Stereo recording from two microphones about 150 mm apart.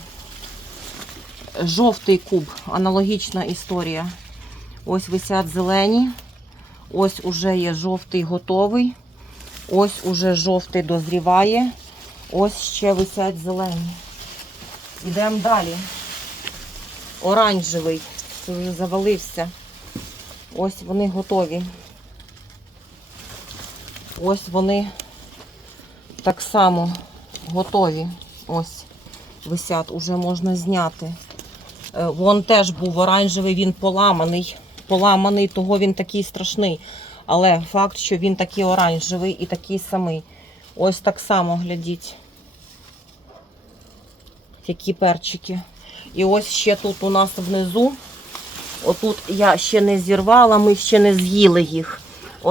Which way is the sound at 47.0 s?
35° left (ahead or behind).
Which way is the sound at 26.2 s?
30° left (ahead or behind).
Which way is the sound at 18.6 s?
5° left (ahead or behind).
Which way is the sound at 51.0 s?
Centre (ahead or behind).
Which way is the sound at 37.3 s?
50° left (ahead or behind).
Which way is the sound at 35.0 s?
35° left (ahead or behind).